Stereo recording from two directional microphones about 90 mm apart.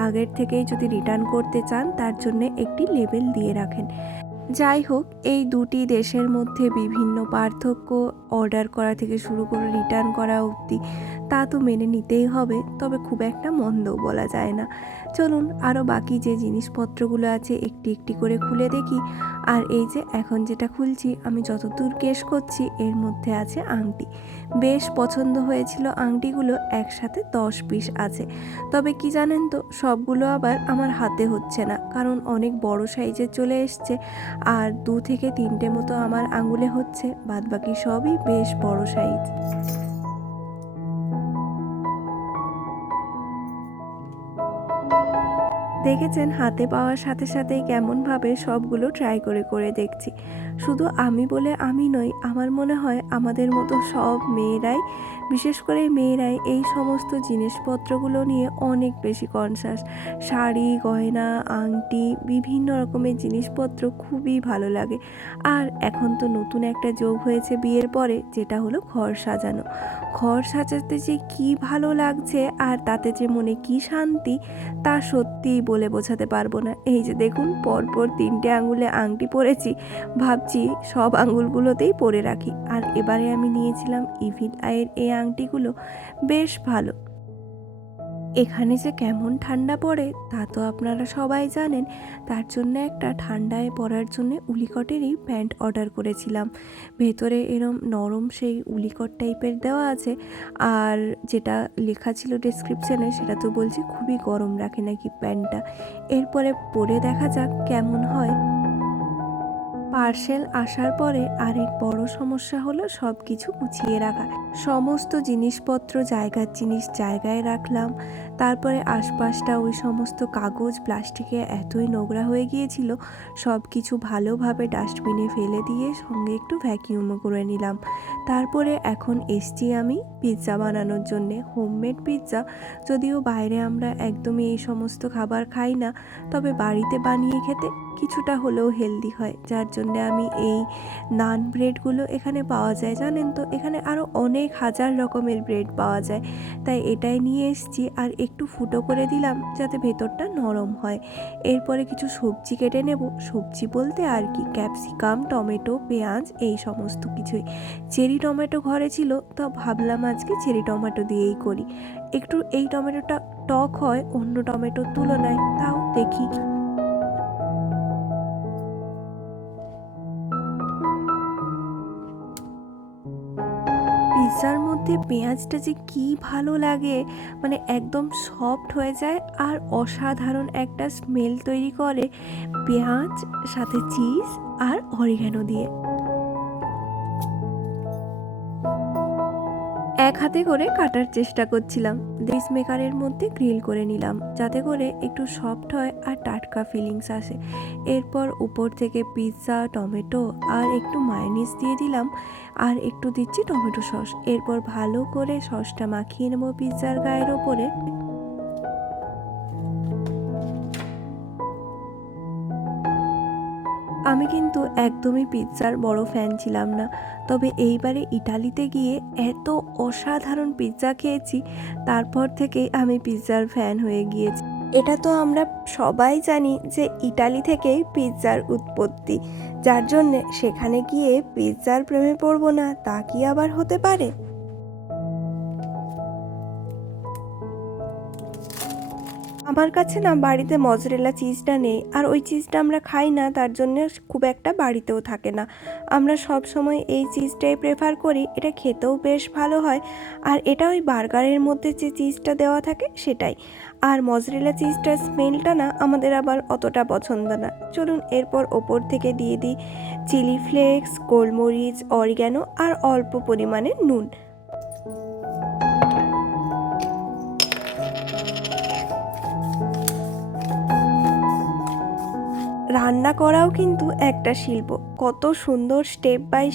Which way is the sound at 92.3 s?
30° right (ahead or behind).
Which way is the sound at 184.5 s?
30° right (ahead or behind).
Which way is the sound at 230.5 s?
40° right (ahead or behind).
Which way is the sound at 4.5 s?
40° right (ahead or behind).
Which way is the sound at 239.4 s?
30° right (ahead or behind).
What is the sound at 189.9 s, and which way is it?
Speech, 35° right (ahead or behind).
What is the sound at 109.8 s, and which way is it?
Speech, 35° right (ahead or behind).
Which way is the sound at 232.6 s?
45° right (ahead or behind).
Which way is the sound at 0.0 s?
25° right (ahead or behind).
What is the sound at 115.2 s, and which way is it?
Speech, 35° right (ahead or behind).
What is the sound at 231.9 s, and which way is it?
Speech, 30° right (ahead or behind).